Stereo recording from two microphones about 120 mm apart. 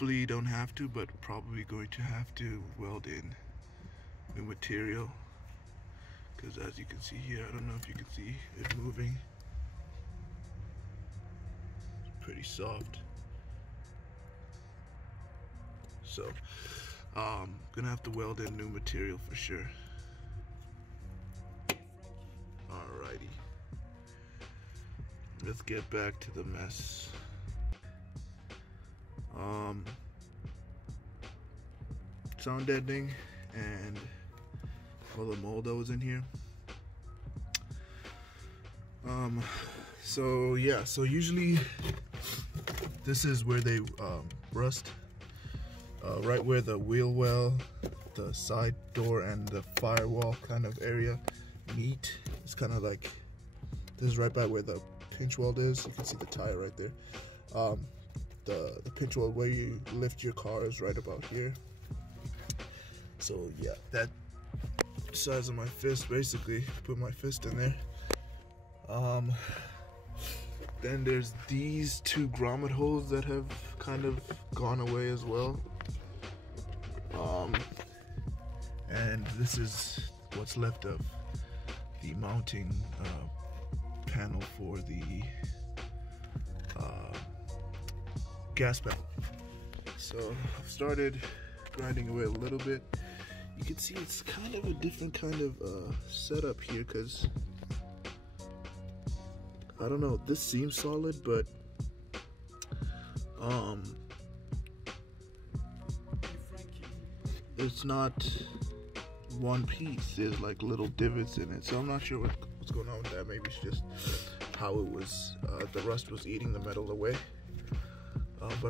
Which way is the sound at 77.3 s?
Centre (ahead or behind).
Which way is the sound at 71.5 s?
10° left (ahead or behind).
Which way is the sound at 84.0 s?
Centre (ahead or behind).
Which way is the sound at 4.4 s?
15° right (ahead or behind).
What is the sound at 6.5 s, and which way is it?
Speech, 20° right (ahead or behind).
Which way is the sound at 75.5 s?
Centre (ahead or behind).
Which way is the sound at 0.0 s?
15° right (ahead or behind).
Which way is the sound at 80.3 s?
Centre (ahead or behind).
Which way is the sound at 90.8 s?
Centre (ahead or behind).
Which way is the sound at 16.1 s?
20° right (ahead or behind).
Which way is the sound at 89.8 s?
Centre (ahead or behind).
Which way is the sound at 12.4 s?
10° right (ahead or behind).